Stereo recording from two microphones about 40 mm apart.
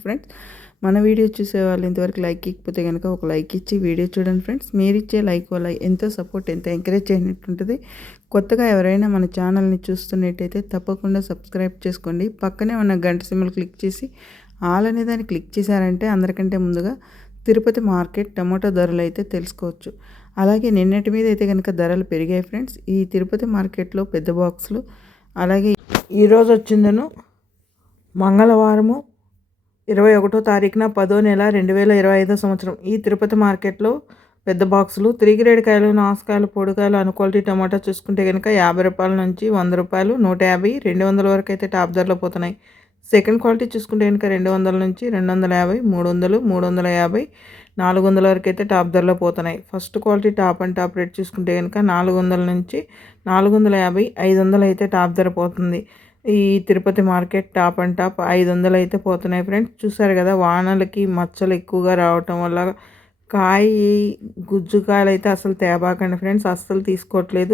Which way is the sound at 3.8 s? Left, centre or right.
Centre.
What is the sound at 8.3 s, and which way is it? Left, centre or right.
Speech, left.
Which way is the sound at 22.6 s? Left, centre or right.
Left.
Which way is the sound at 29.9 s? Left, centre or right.
Left.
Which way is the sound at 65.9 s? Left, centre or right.
Left.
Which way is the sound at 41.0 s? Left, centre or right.
Centre.